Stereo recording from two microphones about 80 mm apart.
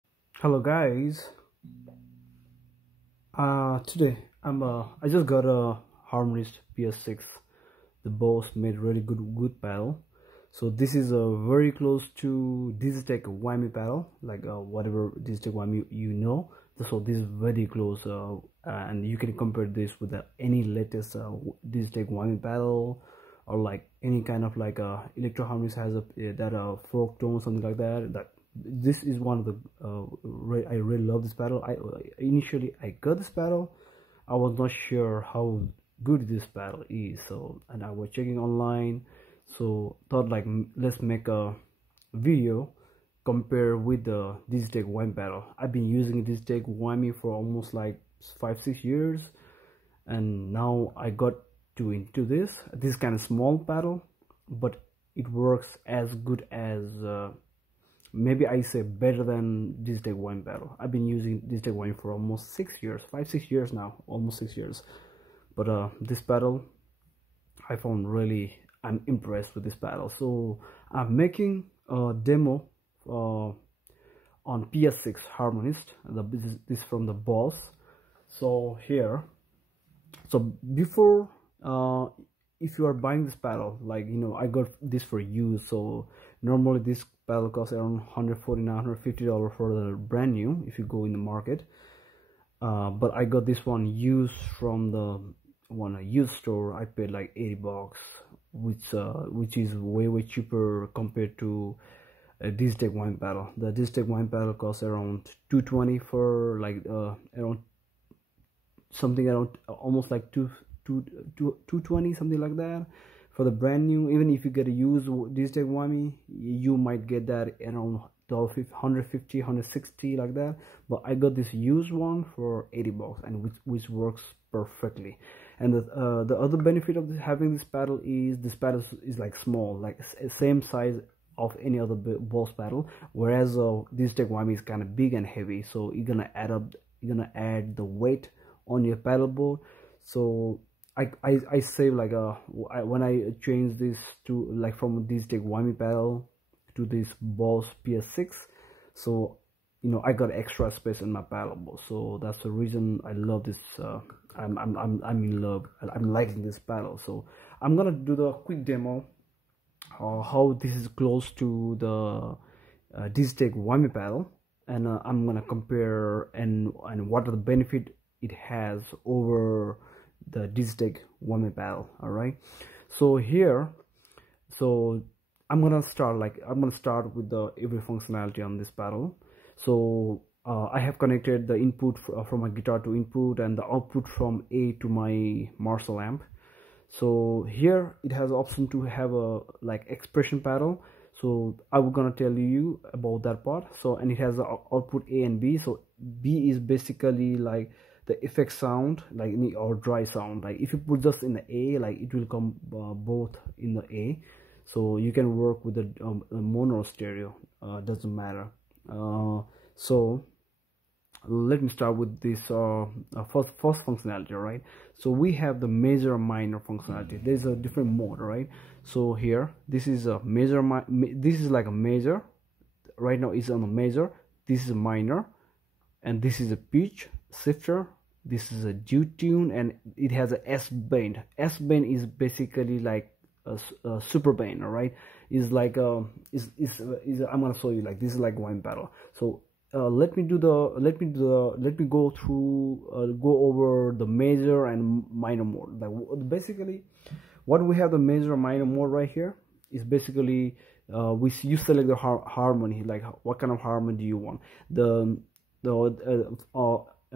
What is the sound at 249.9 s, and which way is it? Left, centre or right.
Speech, centre.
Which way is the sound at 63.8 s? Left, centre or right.
Left.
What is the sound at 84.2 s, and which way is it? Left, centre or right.
Speech, left.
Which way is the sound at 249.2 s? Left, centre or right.
Left.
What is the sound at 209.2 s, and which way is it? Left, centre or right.
Speech, left.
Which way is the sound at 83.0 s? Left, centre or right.
Left.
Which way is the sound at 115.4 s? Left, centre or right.
Left.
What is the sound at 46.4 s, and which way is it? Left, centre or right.
Speech, centre.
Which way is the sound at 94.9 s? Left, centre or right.
Left.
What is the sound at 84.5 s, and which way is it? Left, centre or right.
Speech, centre.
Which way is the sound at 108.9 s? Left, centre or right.
Left.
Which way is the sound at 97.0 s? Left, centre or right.
Left.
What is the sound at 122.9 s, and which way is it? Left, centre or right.
Speech, left.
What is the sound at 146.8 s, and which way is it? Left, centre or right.
Speech, left.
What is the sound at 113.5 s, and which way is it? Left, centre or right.
Speech, left.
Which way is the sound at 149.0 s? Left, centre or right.
Left.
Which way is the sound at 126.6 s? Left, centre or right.
Left.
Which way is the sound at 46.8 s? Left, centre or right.
Centre.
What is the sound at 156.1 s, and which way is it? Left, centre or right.
Speech, left.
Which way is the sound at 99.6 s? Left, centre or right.
Left.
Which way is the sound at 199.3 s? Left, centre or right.
Left.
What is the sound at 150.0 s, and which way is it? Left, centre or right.
Speech, left.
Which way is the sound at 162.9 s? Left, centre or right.
Left.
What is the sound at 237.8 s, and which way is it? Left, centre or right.
Speech, left.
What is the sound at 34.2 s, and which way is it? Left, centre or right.
Speech, left.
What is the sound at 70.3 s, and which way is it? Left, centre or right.
Speech, left.